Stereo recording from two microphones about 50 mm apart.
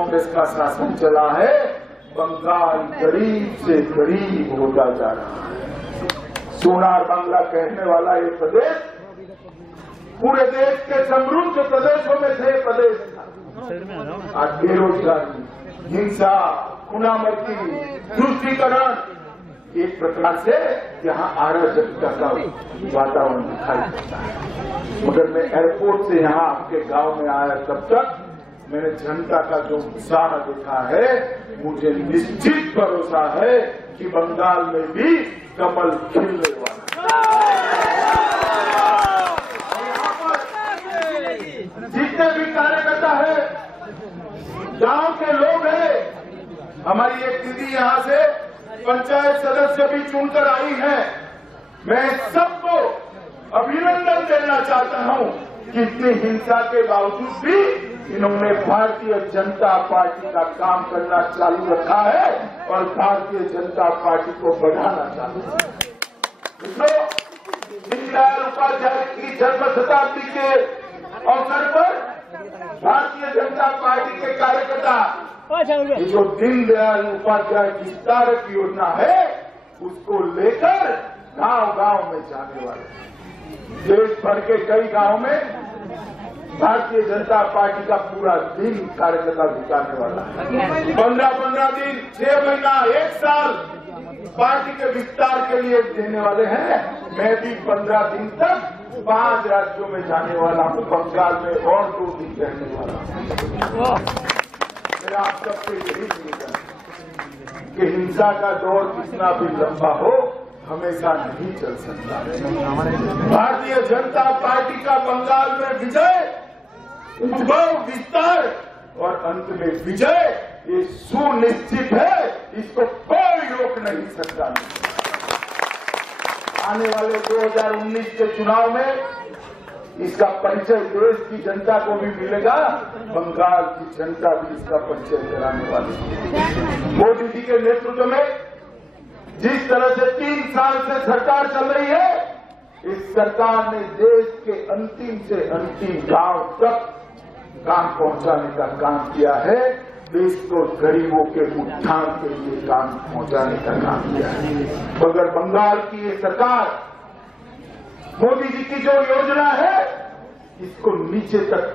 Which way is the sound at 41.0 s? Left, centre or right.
Centre.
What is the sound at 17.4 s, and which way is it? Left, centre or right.
Speech, centre.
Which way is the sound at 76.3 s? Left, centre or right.
Centre.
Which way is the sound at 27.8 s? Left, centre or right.
Centre.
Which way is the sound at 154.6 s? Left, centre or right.
Centre.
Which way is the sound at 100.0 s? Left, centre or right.
Centre.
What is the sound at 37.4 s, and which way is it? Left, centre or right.
Run, left.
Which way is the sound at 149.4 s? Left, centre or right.
Centre.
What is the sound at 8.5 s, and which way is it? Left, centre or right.
A man's voice, centre.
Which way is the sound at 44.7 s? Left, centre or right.
Centre.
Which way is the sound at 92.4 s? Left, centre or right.
Centre.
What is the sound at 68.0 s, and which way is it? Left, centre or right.
Speech, centre.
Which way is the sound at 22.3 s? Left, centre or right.
Centre.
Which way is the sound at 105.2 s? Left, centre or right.
Centre.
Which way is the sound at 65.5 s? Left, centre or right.
Right.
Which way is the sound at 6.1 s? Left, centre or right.
Centre.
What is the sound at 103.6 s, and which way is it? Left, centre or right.
Speech, centre.